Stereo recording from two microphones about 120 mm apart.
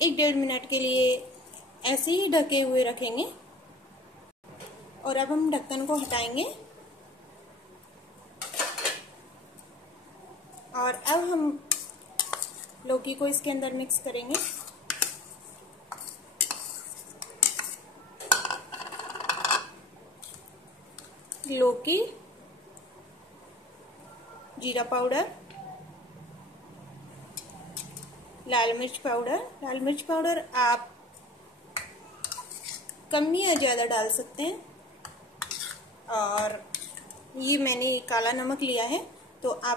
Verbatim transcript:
एक डेढ़ मिनट के लिए ऐसे ही ढके हुए रखेंगे। और अब हम ढक्कन को हटाएंगे और अब हम लौकी को इसके अंदर मिक्स करेंगे। लौकी, जीरा पाउडर, लाल मिर्च पाउडर। लाल मिर्च पाउडर आप कम या ज़्यादा डाल सकते हैं। और ये मैंने काला नमक लिया है, तो आप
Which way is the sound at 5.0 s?
40° left (ahead or behind).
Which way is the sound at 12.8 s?
40° left (ahead or behind).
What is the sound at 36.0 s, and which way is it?
Speech, 35° left (ahead or behind).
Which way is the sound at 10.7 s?
40° left (ahead or behind).